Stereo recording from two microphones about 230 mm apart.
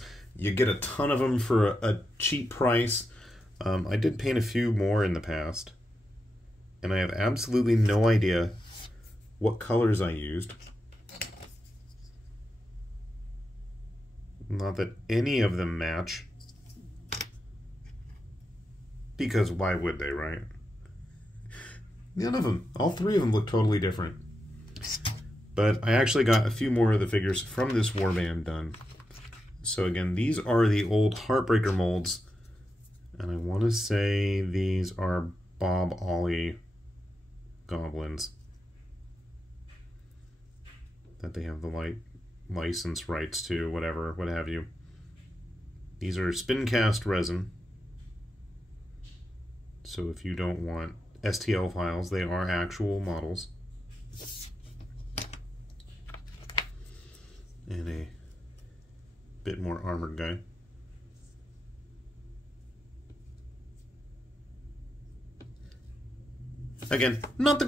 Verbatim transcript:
You get a ton of them for a, a cheap price. Um, I did paint a few more in the past, and I have absolutely no idea what colors I used. Not that any of them match, because why would they, right? None of them. All three of them look totally different. But I actually got a few more of the figures from this warband done. So again, these are the old Heartbreaker molds. And I want to say these are Bob Ollie goblins. That they have the light license rights to, whatever, what have you. These are spin cast resin. So if you don't want S T L files, they are actual models. And a bit more armored guy. Again, not the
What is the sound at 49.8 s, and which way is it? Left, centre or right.
Speech, centre.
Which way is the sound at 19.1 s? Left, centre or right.
Centre.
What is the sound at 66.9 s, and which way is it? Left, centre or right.
Speech, centre.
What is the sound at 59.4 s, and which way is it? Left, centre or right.
Speech, centre.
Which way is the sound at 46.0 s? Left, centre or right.
Centre.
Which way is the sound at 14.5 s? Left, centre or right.
Centre.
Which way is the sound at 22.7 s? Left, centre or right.
Centre.